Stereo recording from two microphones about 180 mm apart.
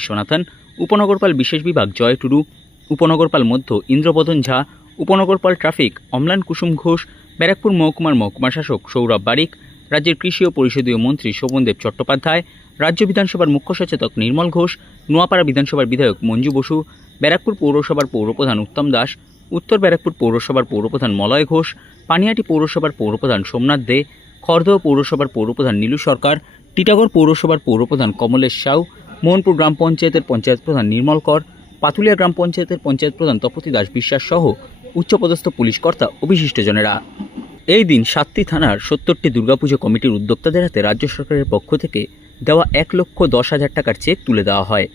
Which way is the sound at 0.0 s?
5° left (ahead or behind).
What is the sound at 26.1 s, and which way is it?
Speech, 40° left (ahead or behind).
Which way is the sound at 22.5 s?
10° left (ahead or behind).